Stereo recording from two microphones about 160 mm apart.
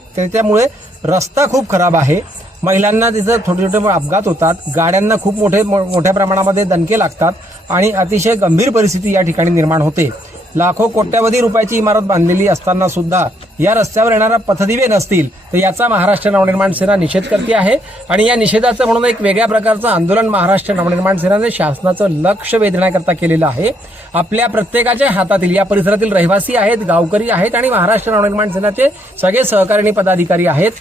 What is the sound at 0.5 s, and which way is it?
Speech, 20° right (ahead or behind).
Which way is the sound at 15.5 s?
15° right (ahead or behind).